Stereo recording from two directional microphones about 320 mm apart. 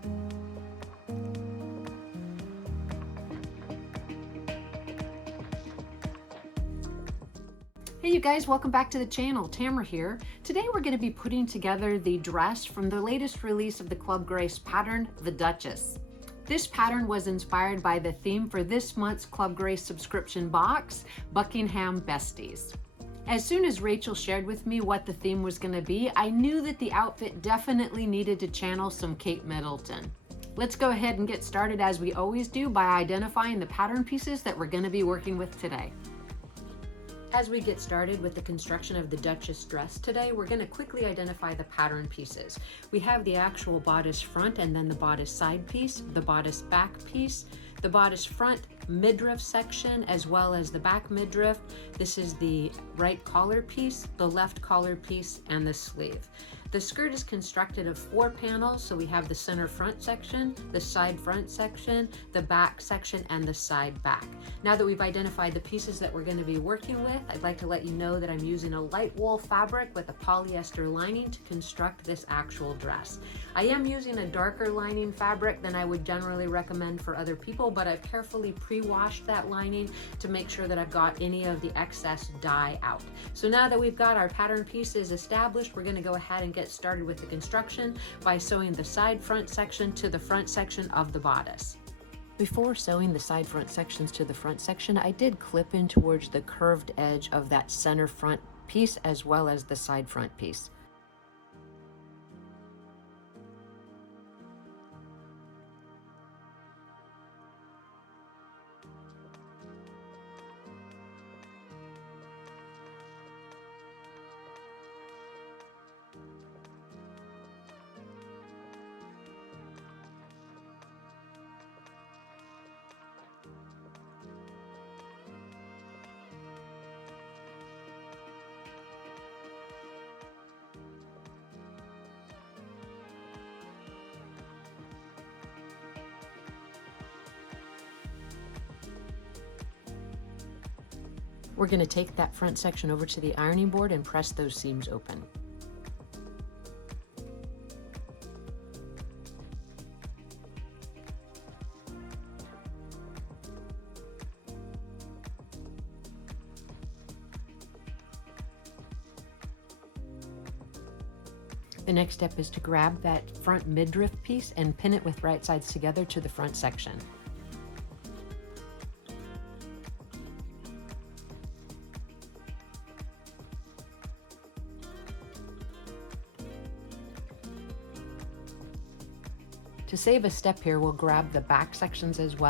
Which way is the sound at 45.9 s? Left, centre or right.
Left.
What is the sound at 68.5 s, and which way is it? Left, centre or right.
A woman's voice, centre.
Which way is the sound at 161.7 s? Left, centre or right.
Centre.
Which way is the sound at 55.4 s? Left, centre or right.
Centre.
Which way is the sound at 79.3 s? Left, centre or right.
Centre.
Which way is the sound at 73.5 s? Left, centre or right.
Centre.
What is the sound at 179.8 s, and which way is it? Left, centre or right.
Speech, centre.